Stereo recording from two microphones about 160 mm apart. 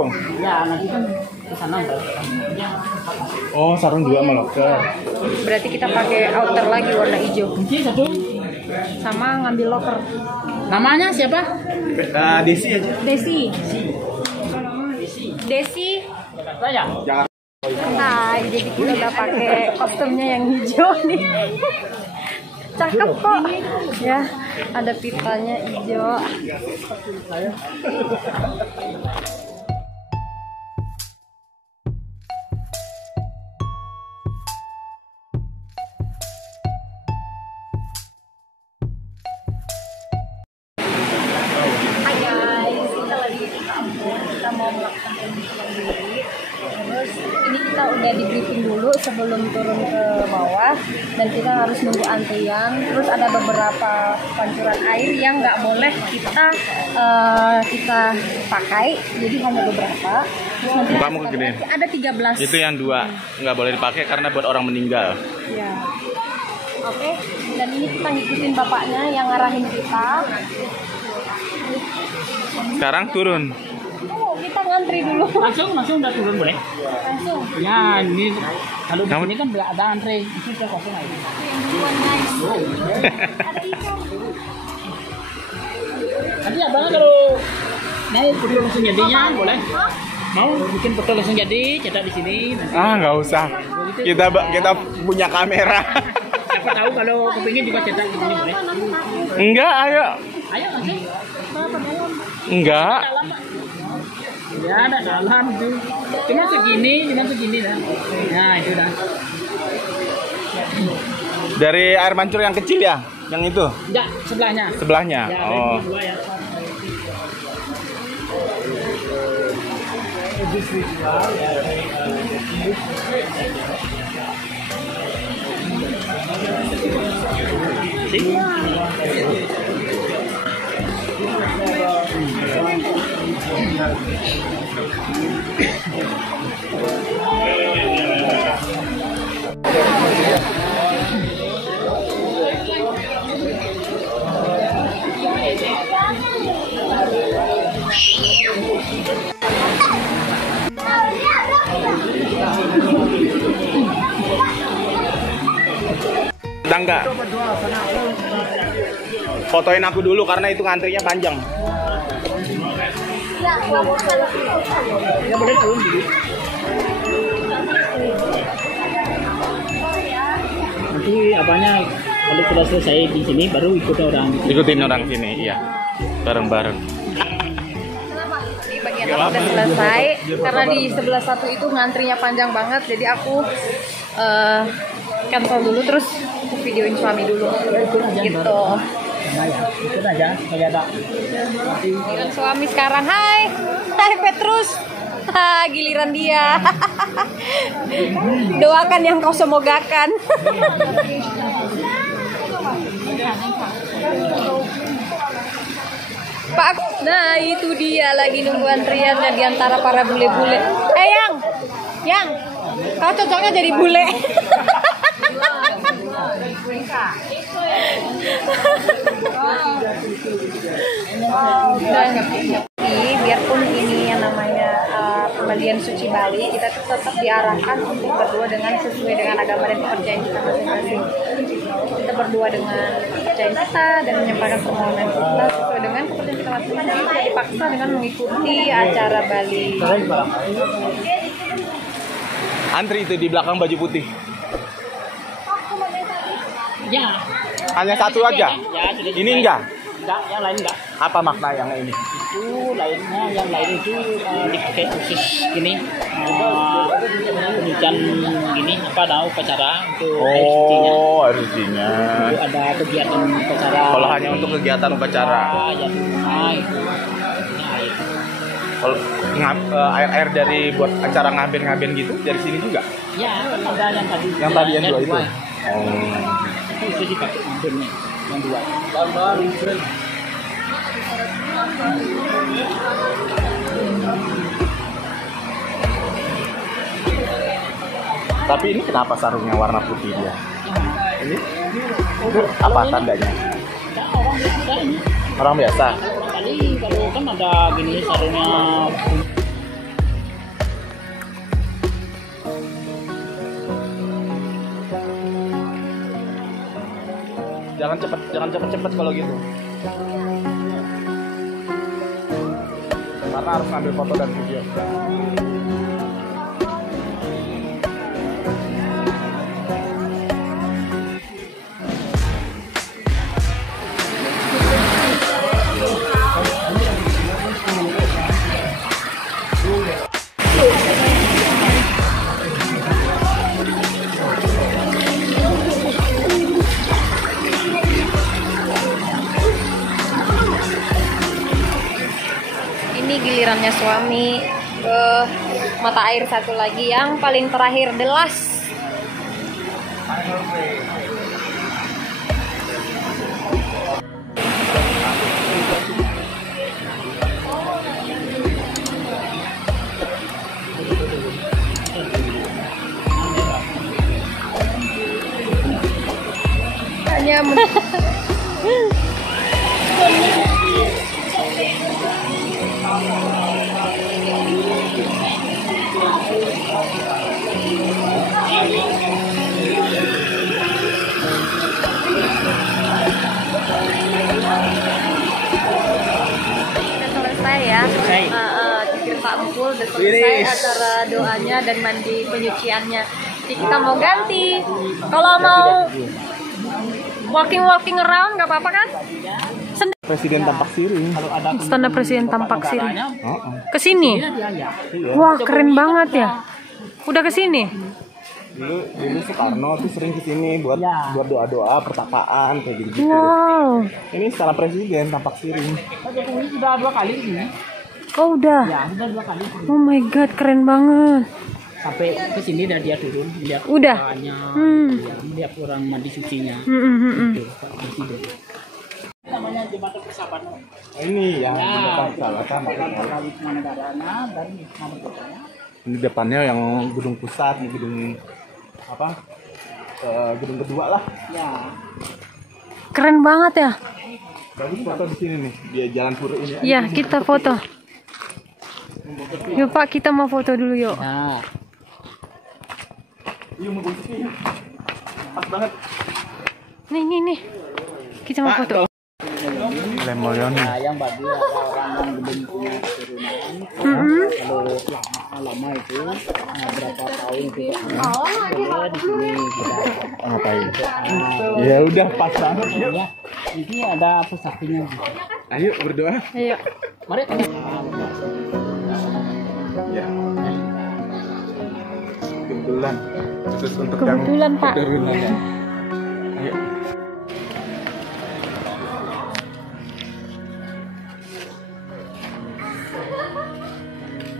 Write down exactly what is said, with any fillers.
Ya, nanti kan di sana oh, sarung juga sama loker. Berarti kita pakai outer lagi warna hijau. Kunci satu. Sama ngambil loker. Namanya siapa? Uh, Desi aja. Desi. Desi. Saya. Jangan. Nah, jadi kita udah pakai kostumnya yang hijau nih. Cakep kok. Ya, ada pitanya hijau. Kita udah di briefing dulu sebelum turun ke bawah dan kita harus nunggu antrian. Terus ada beberapa pancuran air yang nggak boleh kita uh, kita pakai, jadi hanya beberapa. Terus nanti kamu kita, ada tiga belas. Itu yang dua nggak boleh dipakai karena buat orang meninggal. Ya. Oke. Okay. Dan ini kita ngikutin bapaknya yang ngarahin kita. Sekarang turun. Kita ngantri dulu. Langsung langsung udah turun boleh? Langsung. Ya ini kalau di sini kan ada antri, itu sudah kosong aja. Yang duluan guys. Oh. Ada itu. Nanti abang kalau mau foto langsung jadinya boleh? Hah? Mau bikin foto langsung jadi cetak di sini. Nanti. Ah nggak usah. Kita kita punya kamera. Siapa tahu kalau kepingin juga cetak di sini boleh? Enggak, ayo. Ayo langsung. Enggak. Ya ada dalam tuh, cuma segini, cuma segini dah. Nah itu dah. Dari air mancur yang kecil ya, yang itu? Ya sebelahnya. Sebelahnya. Ya, oh. Dua ya. Tangga. Fotoin aku dulu karena itu ngantrinya panjang. Ya boleh turun dulu. Nanti apanya kalau sudah selesai di sini baru ikut orang. Ikutin orang sini, iya. Bareng-bareng. Bagian aku udah selesai karena di sebelah satu itu ngantrinya panjang banget, jadi aku uh, cancel dulu terus videoin suami dulu gitu. Ikut aja, ada. Giliran suami sekarang, hai, hai Petrus, ha, giliran dia. Doakan yang kau semogakan. Pak, nah itu dia lagi nunggu antriannya di antara para bule-bule. Eh yang, yang, kau cocoknya jadi bule. Dan biarpun ini yang namanya uh, pembalian suci Bali, kita tetap diarahkan untuk berdua dengan sesuai dengan agama dan kepercayaan kita masing-masing. Kita berdua dengan kepercayaan kita dan menyampaikan permohonan kita sesuai dengan kepercayaan kita masing-masing. Tidak dipaksa dengan mengikuti acara Bali. Antri itu di belakang baju putih. Ya. Hanya satu aja? Ya, ini enggak? Enggak, yang lain enggak. Apa makna yang ini? Itu lainnya, yang lain itu uh, dipakai khusus gini. Uh, hujan gini, apa ada upacara untuk oh, air sucinya. Oh, air sucinya. Itu ada kegiatan upacara. Kalau hanya untuk kegiatan upacara. Ya, rumah itu. Air. Kalau air air dari buat acara ngaben-ngaben gitu dari sini juga? Ya, kan ada yang tadi. Yang tadi yang dua itu. Oh. Itu dipakai ngabennya yang dua. Tapi ini kenapa sarungnya warna putih dia? Ini? Itu apa tandanya? Orang biasa. Kali kalau kan ada gini sarungnya. Jangan cepet, jangan cepet-cepet kalau gitu. Karena harus ngambil foto dan video. Gilirannya suami ke mata air satu lagi yang paling terakhir, the last. Hanya ya, uh, uh, tikir Pak Empul udah selesai acara doanya dan mandi penyuciannya. Jadi kita mau ganti. Kalau mau walking-walking around nggak apa-apa kan? Send Presiden tampak siring. Standar Presiden tampak siring. Kesini? Wah, keren banget ya. Udah kesini? Dulu, dulu Soekarno tuh sering kesini buat buat doa-doa pertapaan kayak gitu. Wow. Ini secara presiden tampak siring. Ini sudah dua kali ini. Oh udah. Ya, sudah dua kali. Oh my god, keren banget. Sampai kesini dan dia turun, lihat udah. Hmm. Lihat orang mandi sucinya. Hmm, hmm, hmm. Gitu, Pak Presiden. Namanya jembatan persahabatan. Ini yang jembatan persahabatan. Dan ini depannya yang gedung pusat, gedung apa? Uh, gedung kedua lah. Ya. Keren banget ya. Bagus foto di sini nih, dia jalan pura ini. Iya, kita foto. Yuk Pak, kita mau foto dulu yuk. Nah. Yuk mau foto yuk. Pas banget. Nih nih nih. Kita mau foto. Lemoyon. Nah, yang bagus ada orang yang belum punya keturunan. Mm-hmm. Kalau lama, lama itu nah, berapa tahun itu boleh di sini kita ngapain? Nah, ya udah pas banget ya. Ini ada pesaktinya. Ayo berdoa. Ayo. Mari kita. Ya. Kebetulan. Khusus untuk kebetulan, yang Pak. Keturunan. Ayo.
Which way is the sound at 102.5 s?
5° right (ahead or behind).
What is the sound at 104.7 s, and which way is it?
Speech, 80° right.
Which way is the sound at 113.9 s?
85° right.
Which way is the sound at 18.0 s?
5° left (ahead or behind).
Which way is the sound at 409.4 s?
35° left (ahead or behind).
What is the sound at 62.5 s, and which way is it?
Speech, 5° right (ahead or behind).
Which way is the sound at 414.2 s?
40° left (ahead or behind).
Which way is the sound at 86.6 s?
90° right.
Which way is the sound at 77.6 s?
90° right.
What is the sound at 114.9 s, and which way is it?
A man's voice, 10° right (ahead or behind).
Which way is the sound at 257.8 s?
50° right (ahead or behind).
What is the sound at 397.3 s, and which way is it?
A woman's voice, 5° right (ahead or behind).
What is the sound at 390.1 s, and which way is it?
Speech, 15° left (ahead or behind).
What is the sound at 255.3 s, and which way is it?
Speech, 50° right (ahead or behind).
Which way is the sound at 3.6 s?
50° left (ahead or behind).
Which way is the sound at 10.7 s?
90° right.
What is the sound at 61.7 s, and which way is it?
A woman's voice, 85° right.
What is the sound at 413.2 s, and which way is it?
A woman's voice, 10° right (ahead or behind).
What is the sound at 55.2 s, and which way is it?
A woman's voice, 70° right (ahead or behind).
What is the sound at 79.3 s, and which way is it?
Speech, 70° right (ahead or behind).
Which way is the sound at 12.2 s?
20° right (ahead or behind).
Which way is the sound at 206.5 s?
Centre (ahead or behind).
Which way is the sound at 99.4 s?
5° right (ahead or behind).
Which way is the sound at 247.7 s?
5° right (ahead or behind).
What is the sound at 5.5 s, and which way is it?
A woman's voice, 5° right (ahead or behind).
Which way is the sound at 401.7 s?
5° right (ahead or behind).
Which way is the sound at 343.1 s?
Centre (ahead or behind).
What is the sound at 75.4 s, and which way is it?
Speech, 90° right.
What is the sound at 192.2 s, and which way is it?
A woman's voice, 5° right (ahead or behind).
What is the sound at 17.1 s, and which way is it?
Speech, 65° right (ahead or behind).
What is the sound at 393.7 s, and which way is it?
A woman's voice, 10° right (ahead or behind).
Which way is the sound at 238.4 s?
Centre (ahead or behind).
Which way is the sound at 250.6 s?
5° right (ahead or behind).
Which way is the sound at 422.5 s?
90° right.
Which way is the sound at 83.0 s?
5° right (ahead or behind).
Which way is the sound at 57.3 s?
Centre (ahead or behind).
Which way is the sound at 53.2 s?
Centre (ahead or behind).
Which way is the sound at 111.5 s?
5° right (ahead or behind).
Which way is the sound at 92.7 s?
5° right (ahead or behind).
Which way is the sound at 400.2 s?
40° left (ahead or behind).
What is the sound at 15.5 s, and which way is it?
A woman's voice, 5° right (ahead or behind).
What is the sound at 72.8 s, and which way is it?
Speech, centre (ahead or behind).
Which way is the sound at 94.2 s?
5° right (ahead or behind).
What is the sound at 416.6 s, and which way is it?
Speech, 30° right (ahead or behind).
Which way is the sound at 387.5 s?
10° right (ahead or behind).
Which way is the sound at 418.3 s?
10° right (ahead or behind).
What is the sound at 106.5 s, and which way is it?
A woman's voice, 90° right.